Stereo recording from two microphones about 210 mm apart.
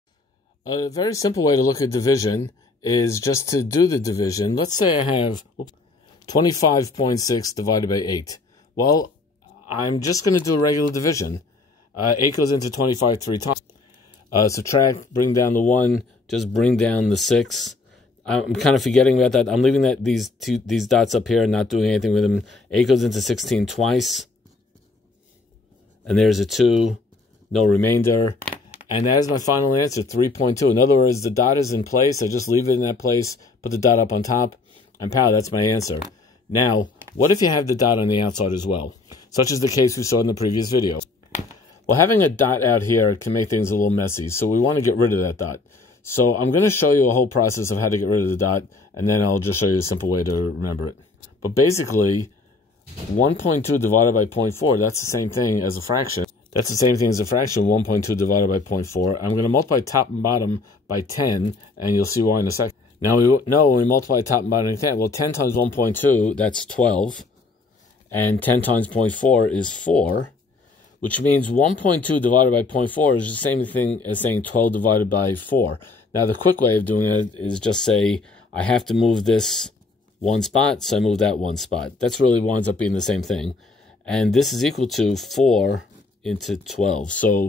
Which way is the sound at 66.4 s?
5° left (ahead or behind).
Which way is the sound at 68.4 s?
10° left (ahead or behind).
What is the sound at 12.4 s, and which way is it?
A man's voice, 15° left (ahead or behind).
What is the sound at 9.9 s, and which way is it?
Speech, 15° left (ahead or behind).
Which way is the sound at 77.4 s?
5° left (ahead or behind).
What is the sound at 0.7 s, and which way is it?
Speech, 15° left (ahead or behind).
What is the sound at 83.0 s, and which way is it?
Speech, centre (ahead or behind).